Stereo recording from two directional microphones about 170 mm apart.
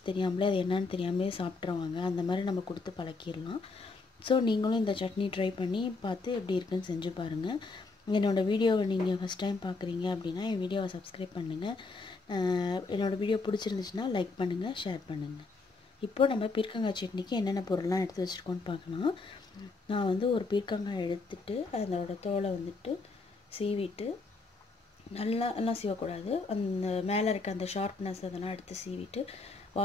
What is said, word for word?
தெரியாமலே அது என்னன்னு தெரியாமலே சாப்பிட்ருவாங்க. அந்த மாதிரி நம்ம கொடுத்து பழக்கிடலாம். ஸோ நீங்களும் இந்த சட்னி ட்ரை பண்ணி பார்த்து எப்படி இருக்குன்னு செஞ்சு பாருங்கள். என்னோடய வீடியோவை நீங்கள் ஃபஸ்ட் டைம் பார்க்குறீங்க அப்படின்னா என் வீடியோவை சப்ஸ்கிரைப் பண்ணுங்கள். என்னோடய வீடியோ பிடிச்சிருந்துச்சுன்னா லைக் பண்ணுங்கள், ஷேர் பண்ணுங்கள். இப்போது நம்ம பீர்க்கங்காய் சட்னிக்கு என்னென்ன பொருள்லாம் எடுத்து வச்சுருக்கோன்னு பார்க்கலாம். நான் வந்து ஒரு பீர்க்கங்காய் எடுத்துட்டு அதோட தோலை வந்துட்டு சீவிட்டு நல்லா எல்லாம் சீவக்கூடாது, அந்த மேலே இருக்க அந்த ஷார்ப்னஸ் அதெல்லாம் எடுத்து சீவிட்டு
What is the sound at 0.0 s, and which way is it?
Speech, 30° left (ahead or behind).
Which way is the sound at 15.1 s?
30° left (ahead or behind).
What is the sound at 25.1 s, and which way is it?
Speech, 35° left (ahead or behind).